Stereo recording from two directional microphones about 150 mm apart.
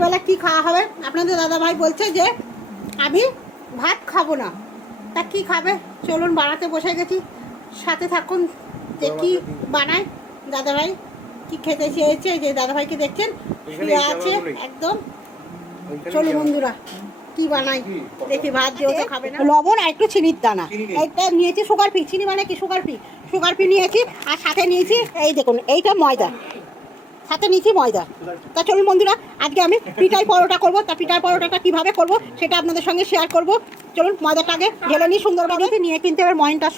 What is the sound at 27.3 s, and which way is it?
A woman's voice, 10° left (ahead or behind).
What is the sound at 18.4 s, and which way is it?
A woman's voice, 10° left (ahead or behind).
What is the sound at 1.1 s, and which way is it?
A woman's voice, 35° left (ahead or behind).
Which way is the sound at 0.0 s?
20° left (ahead or behind).